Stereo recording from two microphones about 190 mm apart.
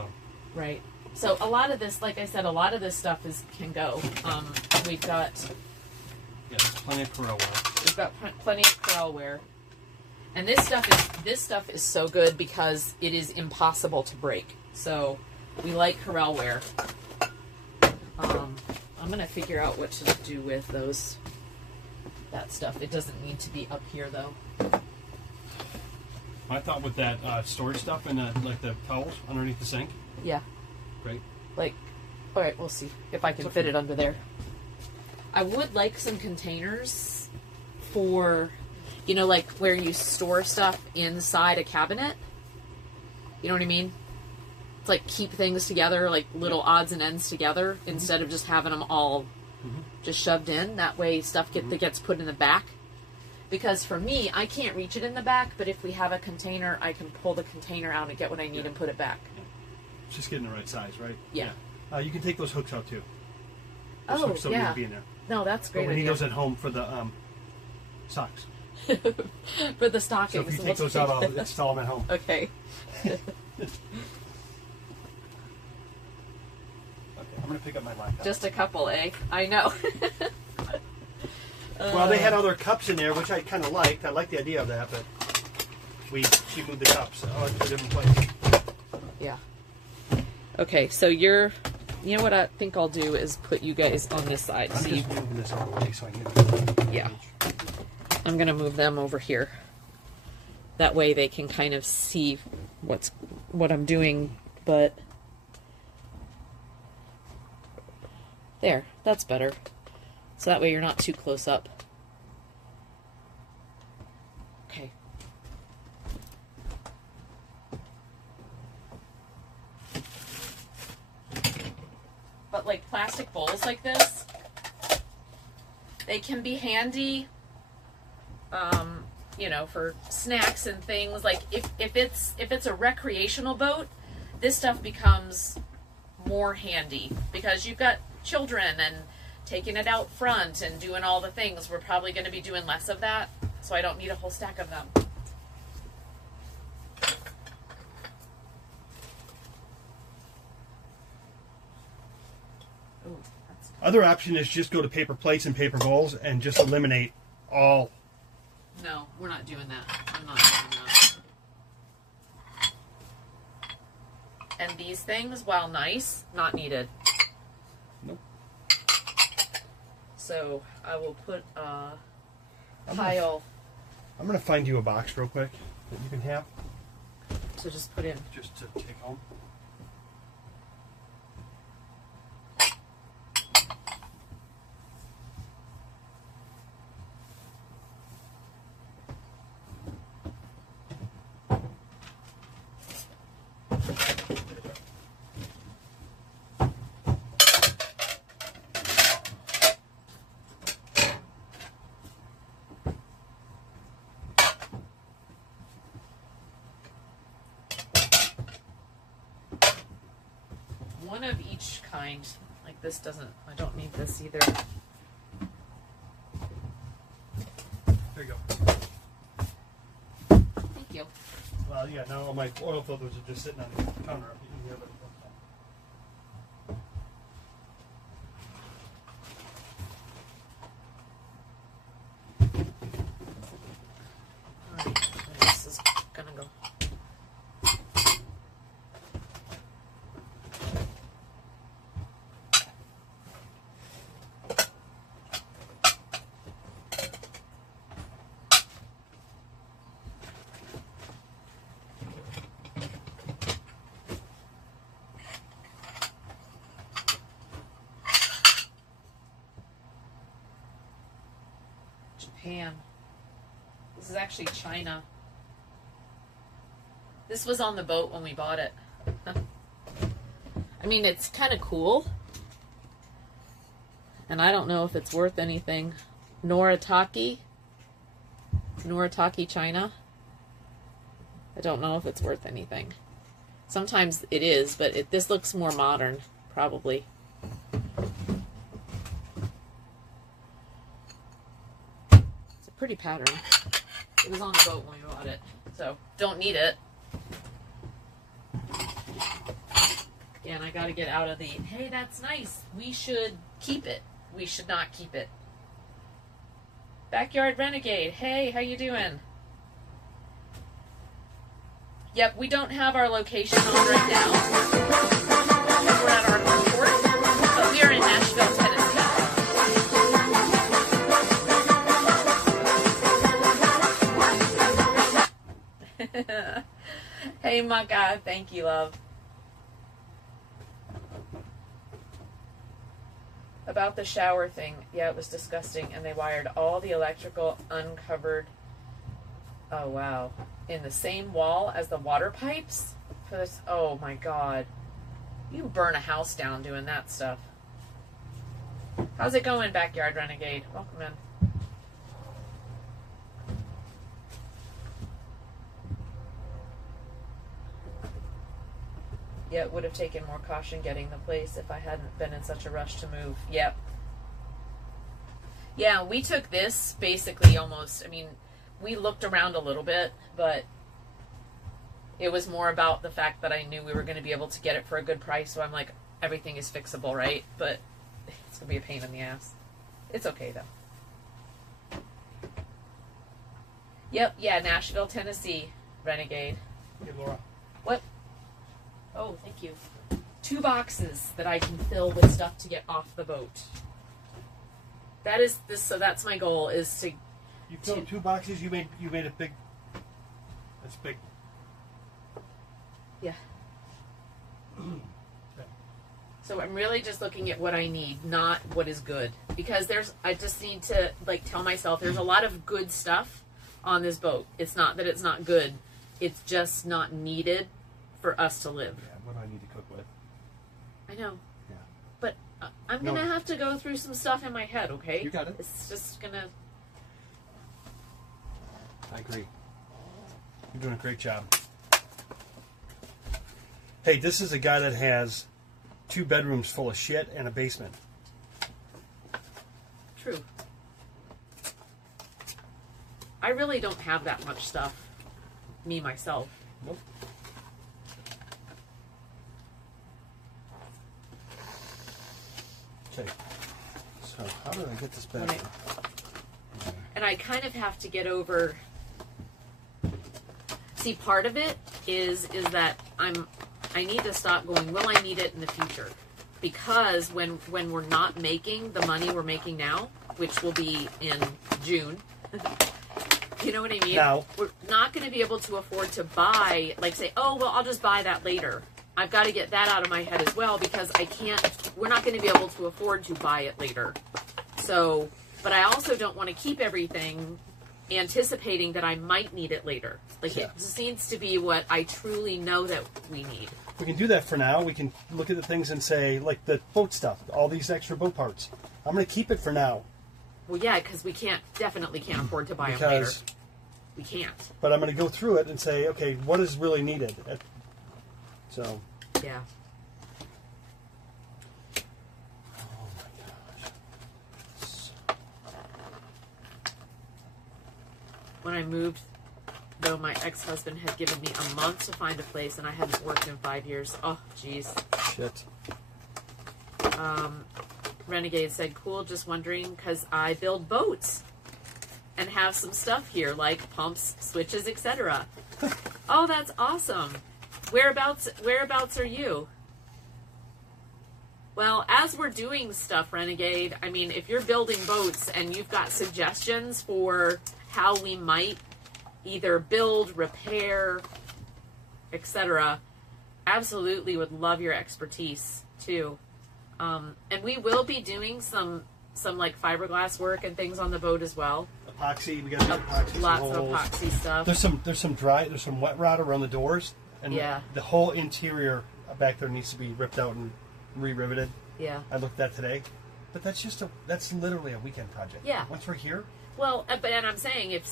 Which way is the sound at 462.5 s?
10° left (ahead or behind).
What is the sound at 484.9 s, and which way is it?
A woman's voice, 10° left (ahead or behind).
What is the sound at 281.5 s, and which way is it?
Speech, 30° right (ahead or behind).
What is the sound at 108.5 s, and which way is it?
A woman's voice, 30° right (ahead or behind).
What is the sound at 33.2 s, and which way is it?
Speech, 5° left (ahead or behind).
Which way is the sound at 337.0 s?
Centre (ahead or behind).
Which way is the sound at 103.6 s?
40° right (ahead or behind).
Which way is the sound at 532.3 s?
10° left (ahead or behind).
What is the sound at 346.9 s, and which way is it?
Speech, centre (ahead or behind).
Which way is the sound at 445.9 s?
10° left (ahead or behind).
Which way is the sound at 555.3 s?
10° left (ahead or behind).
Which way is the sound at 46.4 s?
20° left (ahead or behind).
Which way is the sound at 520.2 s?
10° left (ahead or behind).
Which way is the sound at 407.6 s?
10° left (ahead or behind).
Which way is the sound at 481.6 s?
10° right (ahead or behind).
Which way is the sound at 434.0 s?
15° right (ahead or behind).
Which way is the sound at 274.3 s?
25° right (ahead or behind).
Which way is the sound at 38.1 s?
40° left (ahead or behind).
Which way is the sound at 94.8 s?
10° right (ahead or behind).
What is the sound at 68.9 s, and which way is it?
A woman's voice, 30° left (ahead or behind).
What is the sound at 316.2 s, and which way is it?
Music, 5° left (ahead or behind).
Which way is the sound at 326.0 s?
5° right (ahead or behind).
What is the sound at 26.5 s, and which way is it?
A man's voice, 35° left (ahead or behind).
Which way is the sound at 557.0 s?
10° left (ahead or behind).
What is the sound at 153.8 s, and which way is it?
Speech, 50° right (ahead or behind).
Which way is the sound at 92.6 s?
25° right (ahead or behind).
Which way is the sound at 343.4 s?
Centre (ahead or behind).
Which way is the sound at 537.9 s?
10° left (ahead or behind).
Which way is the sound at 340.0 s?
Centre (ahead or behind).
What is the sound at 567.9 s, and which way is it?
Speech, 25° right (ahead or behind).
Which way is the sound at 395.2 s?
10° left (ahead or behind).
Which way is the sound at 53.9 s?
20° left (ahead or behind).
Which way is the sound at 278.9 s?
20° right (ahead or behind).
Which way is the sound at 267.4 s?
Centre (ahead or behind).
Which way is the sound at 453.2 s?
20° right (ahead or behind).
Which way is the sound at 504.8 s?
20° right (ahead or behind).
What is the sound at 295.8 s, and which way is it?
Speech, centre (ahead or behind).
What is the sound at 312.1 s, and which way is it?
Speech, 5° right (ahead or behind).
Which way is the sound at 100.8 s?
30° right (ahead or behind).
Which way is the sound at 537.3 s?
10° right (ahead or behind).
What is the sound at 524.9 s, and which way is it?
Dishes, 10° right (ahead or behind).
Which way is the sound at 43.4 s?
20° left (ahead or behind).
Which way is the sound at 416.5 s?
5° left (ahead or behind).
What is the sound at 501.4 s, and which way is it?
A woman's voice, 10° left (ahead or behind).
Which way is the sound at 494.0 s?
20° right (ahead or behind).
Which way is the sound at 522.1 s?
10° left (ahead or behind).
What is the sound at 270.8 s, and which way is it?
Speech, 20° right (ahead or behind).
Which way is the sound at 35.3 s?
60° left (ahead or behind).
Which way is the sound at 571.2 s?
20° right (ahead or behind).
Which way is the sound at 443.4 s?
5° left (ahead or behind).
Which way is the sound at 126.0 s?
Centre (ahead or behind).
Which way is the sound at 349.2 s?
5° right (ahead or behind).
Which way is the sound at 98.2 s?
35° right (ahead or behind).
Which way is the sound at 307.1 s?
Centre (ahead or behind).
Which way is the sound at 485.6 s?
10° left (ahead or behind).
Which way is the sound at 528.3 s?
10° left (ahead or behind).